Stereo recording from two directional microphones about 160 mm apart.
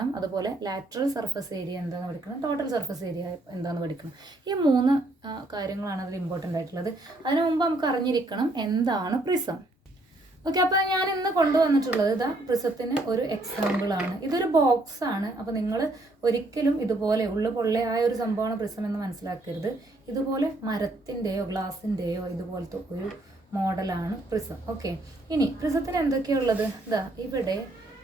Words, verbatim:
അതുപോലെ lateral surface area എന്താണെന്ന് പഠിക്കണം, ടോട്ടൽ സർഫസ് ഏരിയ എന്താണെന്ന് പഠിക്കണം. ഈ മൂന്ന് കാര്യങ്ങളാണ് അതിൽ ഇമ്പോർട്ടൻ്റ് ആയിട്ടുള്ളത്. അതിനു മുമ്പ് നമുക്ക് അറിഞ്ഞിരിക്കണം എന്താണ് പ്രിസം. ഓക്കെ, അപ്പോൾ ഞാൻ ഇന്ന് കൊണ്ടുവന്നിട്ടുള്ളത് ഇതാ പ്രിസത്തിന് ഒരു എക്സാമ്പിളാണ്. ഇതൊരു ബോക്സാണ്. അപ്പോൾ നിങ്ങൾ ഒരിക്കലും ഇതുപോലെ ഉള്ള പൊള്ളയായ ഒരു സംഭവമാണ് പ്രിസം എന്ന് മനസ്സിലാക്കരുത്. ഇതുപോലെ മരത്തിൻ്റെയോ ഗ്ലാസിൻ്റെയോ ഇതുപോലത്തെ ഒരു മോഡലാണ് പ്രിസം. ഓക്കെ, ഇനി പ്രിസത്തിന് എന്തൊക്കെയുള്ളത്? ഇതാ ഇവിടെ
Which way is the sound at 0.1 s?
25° right (ahead or behind).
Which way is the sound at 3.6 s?
25° right (ahead or behind).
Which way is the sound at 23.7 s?
20° right (ahead or behind).